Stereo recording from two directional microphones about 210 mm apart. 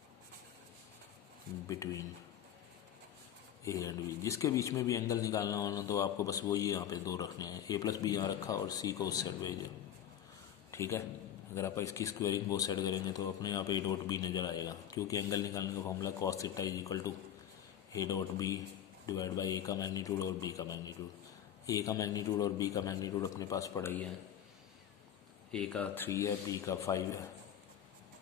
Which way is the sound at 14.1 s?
20° left (ahead or behind).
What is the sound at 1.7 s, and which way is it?
A man's voice, 15° left (ahead or behind).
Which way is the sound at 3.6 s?
15° left (ahead or behind).